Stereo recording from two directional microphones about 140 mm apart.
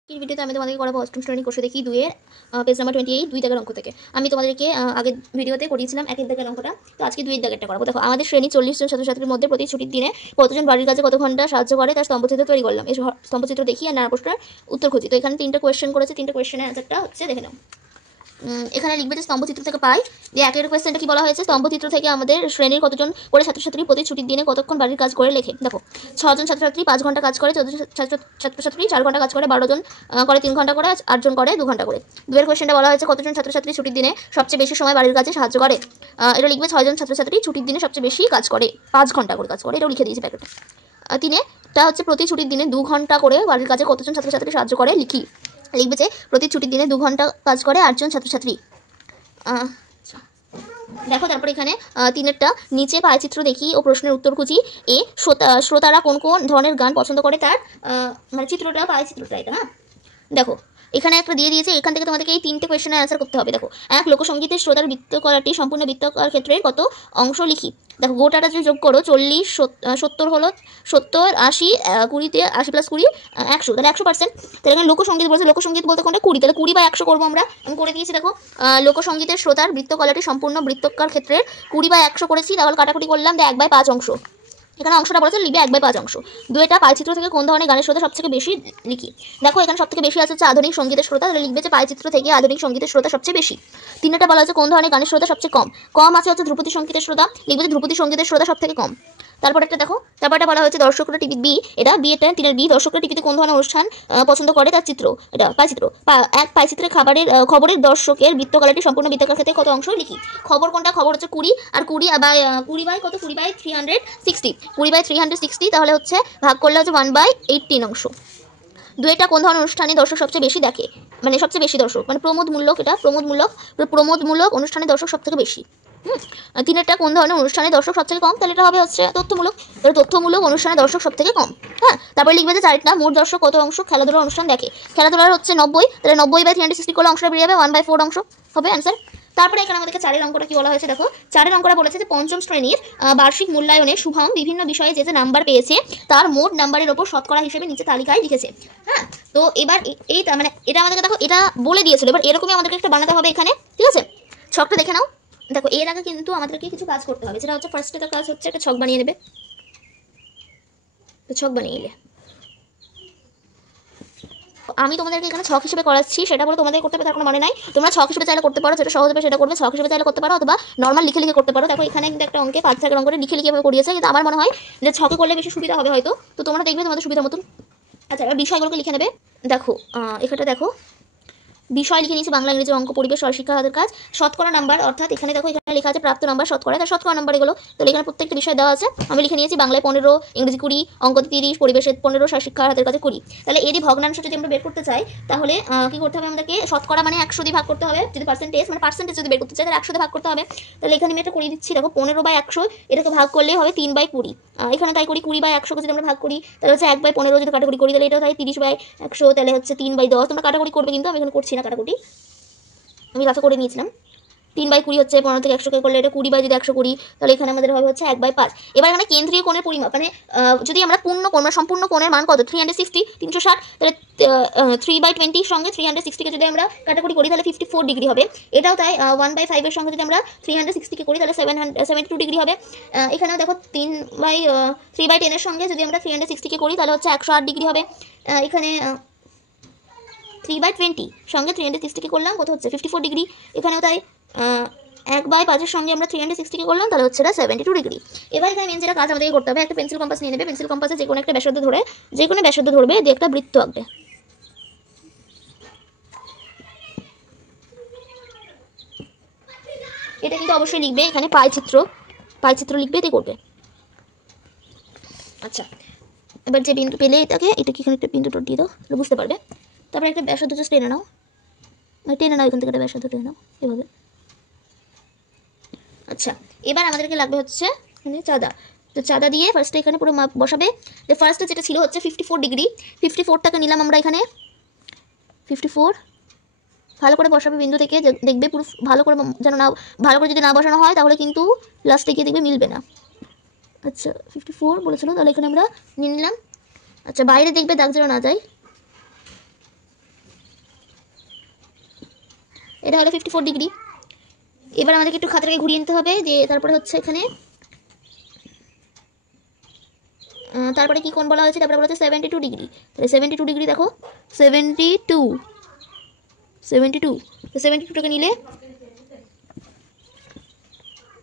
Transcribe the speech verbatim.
এই ভিডিওতে আমি তোমাদেরকে করাবো অষ্টম শ্রেণী কোষে দেখি দুইয়ের পেজ নাম্বার টোয়েন্টি এইট দুই দাগের অঙ্ক থেকে। আমি তোমাদেরকে আগের ভিডিওতে করিয়েছিলাম একের দাগের অঙ্কটা, তো আজকে দুই দাগেরটা করাবো। দেখো, আমাদের শ্রেণী চল্লিশ জন ছাত্রছাত্রীর মধ্যে প্রতি ছুটির দিনে কতজন বাড়ির কাজে কত ঘন্টা সাহায্য করে তার স্তম্ভচিত্র তৈরি করলাম। এই স্তম্ভচিত্র দেখি আর নানা প্রশ্নের উত্তর খুঁজি। তো এখানে তিনটা কোয়েশ্চেন করেছে, তিনটা কোয়েশ্চেনের অ্যান্সারটা হচ্ছে দেখে নাও। এখানে লিখবে যে স্তম্ভচিত্র থেকে পাই যে একের কোয়েশ্চেনটা কি বলা হয়েছে, স্তম্ভচিত্র থেকে আমাদের শ্রেণীর কতজন করে ছাত্রছাত্রী প্রতি ছুটির দিনে কতক্ষণ বাড়ির কাজ করে লেখে। দেখো, ছজন ছাত্রছাত্রী পাঁচ ঘন্টা কাজ করে, চোদ্দ ছাত্রছাত্রী চার ঘন্টা কাজ করে, বারো জন করে তিন ঘন্টা করে, আটজন করে দু ঘন্টা করে। দুয়ের কোয়েশ্চেনটা বলা হয়েছে কতজন ছাত্রছাত্রী ছুটির দিনে সবচেয়ে বেশি সময় বাড়ির কাজে সাহায্য করে। এটা লিখবে ছয়জন ছাত্রছাত্রী ছুটির দিনে সবচেয়ে বেশি কাজ করে, পাঁচ ঘন্টা করে কাজ করে, এটাও লিখে দিয়েছে প্যাকেটে। তিনেটা হচ্ছে প্রতি ছুটির দিনে দু ঘন্টা করে বাড়ির কাজে কতজন ছাত্রছাত্রী সাহায্য করে লিখি। লিখবে যে প্রতি ছুটির দিনে দু ঘন্টা কাজ করে আটজন ছাত্রছাত্রী। দেখো, তারপর এখানে তিনেরটা নিচে পায়চিত্র দেখি ও প্রশ্নের উত্তর খুঁজি। এ শ্রোতারা কোন কোন ধরনের গান পছন্দ করে তার মানে চিত্রটা পায়চিত্রটা এটা। হ্যাঁ, দেখো এখানে একটা দিয়ে দিয়েছে, এখান থেকে তোমাদেরকে এই তিনটে কোয়েশ্চেনের অ্যান্সার করতে হবে। দেখো, এক লোকসঙ্গীতের শ্রোতার বৃত্তকলাটি সম্পূর্ণ বৃত্তকার ক্ষেত্রে কত অংশ লিখি। দেখো, গোটাটা যদি যোগ করো চল্লিশ সত্তর হলো সত্তর আশি কুড়িতে আশি প্লাস কুড়ি একশো, তাহলে একশো পার্সেন্ট। তাহলে এখানে লোকসঙ্গীত বলছে, লোকসঙ্গীত বলতে কোনটা কুড়ি, তাহলে কুড়ি বা একশো করবো আমরা, আমি করে দিয়েছি। দেখো, লোকসঙ্গীতের শ্রোতার বৃত্তকলাটি সম্পূর্ণ বৃত্তকার ক্ষেত্রে কুড়ি বা একশো করেছি, তাহলে কাটাকুটি করলাম এক বাই পাঁচ অংশ। এখানে অংশটা বলেছে লিখবে এক বাই পাঁচ অংশ। দুইটা পায়চিত্র থেকে কোন ধরনের গানের শ্রোতা সবথেকে বেশি লিখি। দেখো, এখানে সবথেকে বেশি আছে হচ্ছে আধুনিক সঙ্গীতের শ্রোতা, তাহলে লিখবে যে পায়চিত্র থেকে আধুনিক সঙ্গীতের শ্রোতা সবচেয়ে বেশি। তিনটা বলা হচ্ছে কোন ধরনের গানের শ্রোতা সবচেয়ে কম, কম আছে হচ্ছে ধ্রুপদী সঙ্গীতের শ্রোতা, লিখবে যে ধ্রুপদী সঙ্গীতের শ্রোতা সব থেকে কম। তারপর একটা দেখো, তারপরটা বলা হয়েছে দর্শকরা টিভি বি, এটা বি এটা তিনের বি, দর্শকরা টিভিতে কোন ধরনের অনুষ্ঠান পছন্দ করে তার চিত্র, এটা পায়চিত্র। এক পায়চিত্রের খাবারের খবরের দর্শকের বৃত্তকলাটি সম্পূর্ণ বৃত্তাকার ক্ষেত্রে কত অংশ লিখি। খবর কোনটা, খবর হচ্ছে কুড়ি, আর কুড়ি বাই কুড়ি বাই কত কুড়ি বাই থ্রি হান্ড্রেড সিক্সটি কুড়ি বাই থ্রি হান্ড্রেড সিক্সটি তাহলে হচ্ছে ভাগ করলে হচ্ছে ওয়ান বাই এইটিন অংশ। দুইটা কোন ধরনের অনুষ্ঠানে দর্শক সবচেয়ে বেশি দেখে, মানে সবচেয়ে বেশি দর্শক মানে প্রমোদমূলক, এটা প্রমোদমূলক প্রমোদমূলক অনুষ্ঠানে দর্শক সব থেকে বেশি। হুম তিনেরটা কোন ধরনের অনুষ্ঠানে দর্শক সব থেকে কম, তাহলে এটা হবে হচ্ছে তথ্যমূলক, তথ্যমূলক অনুষ্ঠানে দর্শক সব থেকে কম। হ্যাঁ, তারপরে লিখবে যে চারটা মোট দর্শক কত অংশ খেলাধুলার অনুষ্ঠান দেখে। খেলাধুলার হচ্ছে নব্বই, তাহলে নব্বই বাই থ্রি হান্ড্রেড সিক্সটি করলে অংশটা বেরিয়ে যাবে ওয়ান বাই ফোর অংশ হবে অ্যান্সার। তারপরে এখানে আমাদেরকে চারের অঙ্কটা কি বলা হয়েছে, দেখো চারের অঙ্কটা বলেছে যে পঞ্চম শ্রেণীর বার্ষিক মূল্যায়নে শুভম বিভিন্ন বিষয়ে যে যে নাম্বার পেয়েছে তার মোট নাম্বারের ওপর শতকরা হিসেবে নিচে তালিকায় লিখেছে। হ্যাঁ, তো এবার এই মানে এটা আমাদেরকে দেখো এটা বলে দিয়েছিল, এবার এরকমই আমাদেরকে একটা বানাতে হবে এখানে, ঠিক আছে। ছকটা দেখে নাও। দেখো, এর আগে কিন্তু আমাদেরকে কিছু কাজ করতে হবে, যেটা হচ্ছে ফার্স্টে তার কাজ হচ্ছে একটা ছক বানিয়ে নেবে। তো ছক বানিয়ে নিলে। আমি তোমাদেরকে এখানে ছক হিসেবে করাচ্ছি, সেটা বলে তোমাদের করতে হবে তার কোনো মানে নাই। তোমরা ছক হিসেবে চাইলে করতে পারো, যেটা সহজ হবে সেটা করবে। ছক হিসেবে চাইলে করতে পারো, অথবা নর্মাল লিখে লিখে করতে পারো। দেখো এখানে কিন্তু একটা অঙ্কে পাঁচ ছয় রঙ করে লিখে লিখে করিয়েছে, কিন্তু আমার মনে হয় যে ছকে করলে বেশি সুবিধা হবে হয়তো। তো তোমরা দেখবে তোমাদের সুবিধা মতন। আচ্ছা, এবার বিষয়গুলোকে লিখে নেবে। দেখো এখানটা দেখো বিষয় লিখে নিয়েছি বাংলা, ইংরেজি, অঙ্ক, পরিবেশ, সহশিক্ষা হাতের কাজ, শতকরা নাম্বার, অর্থাৎ এখানে দেখো এখানে লেখা আছে প্রাপ্ত নাম্বার শতকরা, তার শতকরা নাম্বার এগুলো। তো এখানে প্রত্যেকটা বিষয় দেওয়া আছে। আমি লিখে নিয়েছি বাংলায় পনেরো, ইংরেজি কুড়ি, অঙ্কতে তিরিশ, পরিবেশে পনেরো, সহশিক্ষা হাতের কাছে কুড়ি। তাহলে এরই ভগ্নাংশ যদি আমরা বের করতে চাই তাহলে কী করতে হবে আমাদেরকে? শতকরা মানে একশো দিয়ে ভাগ করতে হবে। যদি পার্সেন্টেজ মানে পার্সেন্টেজ যদি বের করতে চাই তাহলে একশো দিয়ে ভাগ করতে হবে। তাহলে এখানে আমি একটা করে দিচ্ছি। দেখো পনেরো বাই একশো এটাকে ভাগ করলে হবে তিন বাই কুড়ি। এখানে তাই করি কুড়ি বাই একশোকে যদি আমরা ভাগ করি তাহলে হচ্ছে এক বাই পনেরো, যদি কাটাকুটি করি তাহলে এটা তাই তিরিশ বাই একশো, তাহলে হচ্ছে তিন বাই দশ। তোমরা কাটাকুটি করবে, কিন্তু আমি এখানে করছি না কাটাকুটি, আমি রাফে করে নিয়েছিলাম। তিন বাই কুড়ি হচ্ছে পনেরো থেকে একশোকে করলে এটা কুড়ি বাই যদি একশো করি তাহলে এখানে আমাদের হবে হচ্ছে এক বাই পাঁচ। এবার এখানে কেন্দ্রীয় কোণের পরিমাপ মানে যদি আমরা পূর্ণ কোণ মানে সম্পূর্ণ কোণের মান কত? থ্রি হান্ড্রেড সিক্সটি, তিনশো ষাট, তাহলে থ্রি বাই টোয়েন্টির সঙ্গে থ্রি হান্ড্রেড সিক্সটিকে যদি আমরা কাটাকুটি করি তাহলে ফিফটি ফোর ডিগ্রি হবে। এটাও তাই ওয়ান বাই ফাইভের সঙ্গে যদি আমরা থ্রি হান্ড্রেড সিক্সটিকে করি তাহলে seven hundred seventy two degree হবে। এখানেও দেখো তিন বাই থ্রি বাই টেনের সঙ্গে যদি আমরা থ্রি হান্ড্রেড সিক্সটিকে করি তাহলে হচ্ছে একশো আট ডিগ্রি হবে। এখানে থ্রি বাই টোয়েন্টি সঙ্গে থ্রি হান্ড্রেড সিক্সটিকে করলাম কত হচ্ছে? Fifty four degree. এখানেও তাই এক বাই পাঁচের সঙ্গে আমরা থ্রি হান্ড্রেড সিক্সটিকে করলাম তাহলে হচ্ছে এটা সেভেন্টি টু ডিগ্রি। এবার এখানে মেন যেটা কাজ আমাদেরকে করতে হবে, একটা পেন্সিল কম্পাস নিয়ে নেবে। পেন্সিল কম্পাসে যে কোনো একটা ব্যাসার্ধ ধরে যে কোনো ব্যাসার্ধ ধরবে, দিয়ে একটা বৃত্ত আঁকবে। এটা কিন্তু অবশ্যই লিখবে এখানে পাই চিত্র, পাই চিত্র লিখবে, এতে করবে। আচ্ছা, এবার যে বিন্দু পেলে এটাকে এটাকে এখানে একটা বিন্দু দিয়ে দাও, তাহলে বুঝতে পারবে। তারপরে একটা ব্যাসার্ধ জাস্ট টেনে নাও, টেনে নাও এখান থেকে একটা ব্যাসার্ধ টেনে নাও এভাবে। আচ্ছা, এবার আমাদেরকে লাগবে হচ্ছে এখানে চাঁদা। তো চাঁদা দিয়ে ফার্স্টে এখানে পুরো মাপ বসাবে। যে ফার্স্টে যেটা ছিল হচ্ছে ফিফটি ফোর ডিগ্রি, ফিফটি ফোরটাকে নিলাম আমরা এখানে ফিফটি ফোর। ভালো করে বসাবে বিন্দু থেকে, দেখবে পুরো ভালো করে যেন না, ভালো করে যদি না বসানো হয় তাহলে কিন্তু লাস্টে গিয়ে দেখবে মিলবে না। আচ্ছা, ফিফটি ফোর বলেছিল, তাহলে এখানে আমরা নিয়ে নিলাম। আচ্ছা, বাইরে দেখবে দাগ যেন না যায়। এটা হলো ফিফটি ফোর ডিগ্রি। এবার আমাদেরকে একটু খাতাটাকে ঘুরিয়ে নিতে হবে, যে তারপরে হচ্ছে এখানে তারপরে কি কোণ বলা হয়েছে? তারপরে বলা হচ্ছে সেভেন্টি টু ডিগ্রি। তাহলে সেভেন্টি টু ডিগ্রি দেখো seventy two seventy two seventy টুটাকে নিলে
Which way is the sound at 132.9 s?
40° left (ahead or behind).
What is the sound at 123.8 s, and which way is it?
Speech, 30° left (ahead or behind).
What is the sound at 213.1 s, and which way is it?
A woman's voice, 40° left (ahead or behind).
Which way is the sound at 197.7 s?
55° left (ahead or behind).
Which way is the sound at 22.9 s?
40° left (ahead or behind).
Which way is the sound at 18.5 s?
30° left (ahead or behind).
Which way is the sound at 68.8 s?
40° left (ahead or behind).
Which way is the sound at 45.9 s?
25° left (ahead or behind).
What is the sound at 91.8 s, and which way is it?
A woman's voice, 25° left (ahead or behind).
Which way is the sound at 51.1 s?
45° left (ahead or behind).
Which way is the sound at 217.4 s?
50° left (ahead or behind).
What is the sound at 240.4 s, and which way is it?
A woman's voice, 50° left (ahead or behind).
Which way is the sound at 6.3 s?
55° left (ahead or behind).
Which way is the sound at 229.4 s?
55° left (ahead or behind).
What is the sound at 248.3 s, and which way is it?
A woman's voice, 50° left (ahead or behind).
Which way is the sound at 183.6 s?
40° left (ahead or behind).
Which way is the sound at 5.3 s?
15° left (ahead or behind).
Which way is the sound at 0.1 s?
30° left (ahead or behind).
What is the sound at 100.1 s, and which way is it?
A woman's voice, 10° left (ahead or behind).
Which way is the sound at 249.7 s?
10° left (ahead or behind).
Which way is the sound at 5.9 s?
35° left (ahead or behind).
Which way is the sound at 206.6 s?
50° left (ahead or behind).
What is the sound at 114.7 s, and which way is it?
Speech, 30° left (ahead or behind).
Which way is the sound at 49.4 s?
30° left (ahead or behind).